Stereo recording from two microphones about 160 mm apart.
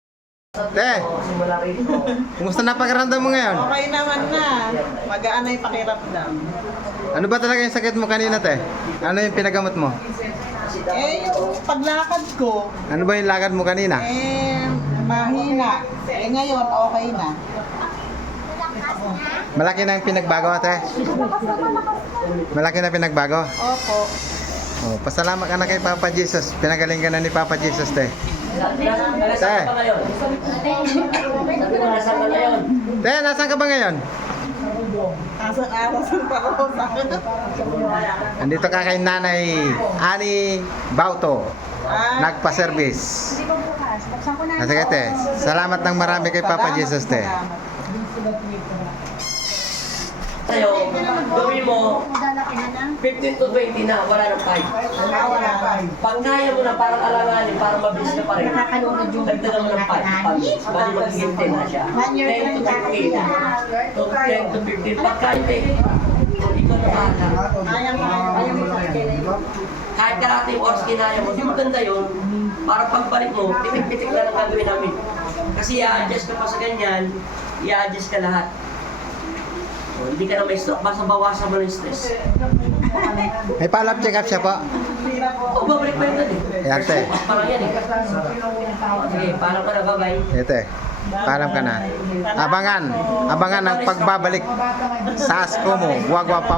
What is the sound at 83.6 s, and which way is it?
A man's voice, 30° right (ahead or behind).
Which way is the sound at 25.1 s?
15° right (ahead or behind).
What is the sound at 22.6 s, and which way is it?
A man's voice, 20° right (ahead or behind).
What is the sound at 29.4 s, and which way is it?
A man's voice, 10° right (ahead or behind).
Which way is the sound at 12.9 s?
10° right (ahead or behind).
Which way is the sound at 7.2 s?
Centre (ahead or behind).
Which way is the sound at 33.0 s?
10° right (ahead or behind).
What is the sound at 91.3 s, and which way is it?
Speech, 15° right (ahead or behind).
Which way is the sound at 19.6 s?
30° right (ahead or behind).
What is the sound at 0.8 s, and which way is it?
A man's voice, centre (ahead or behind).